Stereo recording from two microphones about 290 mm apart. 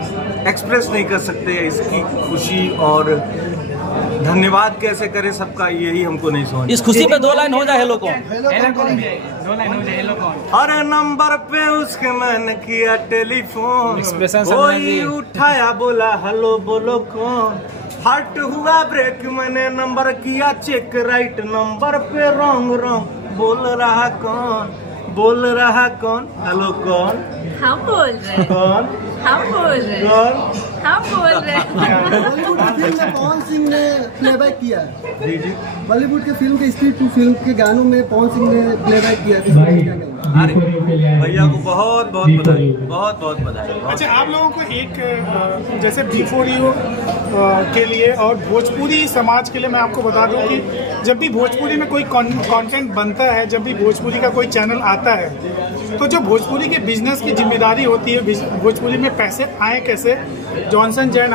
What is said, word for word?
Express नहीं कर सकते इसकी खुशी और धन्यवाद कैसे करें सबका, यही हमको नहीं समझ। इस खुशी पे दो लाइन हो जाए हेलो कौन, दो लाइन हो जाए हेलो कौन। हर नंबर पे उसके मैंने किया टेलीफोन, कोई उठाया बोला हेलो बोलो कौन। हार्ट हुआ ब्रेक मैंने नंबर किया चेक, राइट नंबर पे रॉन्ग रॉन्ग बोल रहा कौन, बोल रहा कौन, हेलो कौन, हम बोल रहे कौन, हम बोल रहे कौन, हम बोल रहे हैं। बॉलीवुड की फिल्म में पवन सिंह ने प्लेबैक किया है। जी जी बॉलीवुड के फिल्म के स्ट्रीट टू फिल्म के गानों में पवन सिंह ने प्लेबैक किया है। अरे भैया को बहुत बहुत बधाई, बहुत बहुत बधाई। अच्छा, आप लोगों को एक जैसे बी फोर यू के लिए और भोजपुरी समाज के लिए मैं आपको बता दूं कि जब भी भोजपुरी में कोई कंटेंट बनता है, जब भी भोजपुरी का कोई चैनल आता है, तो जो भोजपुरी के बिजनेस की जिम्मेदारी होती है, भोजपुरी में पैसे आए कैसे, जॉनसन जैन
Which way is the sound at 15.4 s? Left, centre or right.
Centre.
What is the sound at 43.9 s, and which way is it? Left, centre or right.
Speech, left.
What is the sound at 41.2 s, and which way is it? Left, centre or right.
Speech, centre.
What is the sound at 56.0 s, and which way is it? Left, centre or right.
Speech, centre.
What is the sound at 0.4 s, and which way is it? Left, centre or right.
A man's voice, centre.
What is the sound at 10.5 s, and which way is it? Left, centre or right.
A man's voice, centre.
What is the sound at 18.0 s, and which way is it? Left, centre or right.
A man's voice, centre.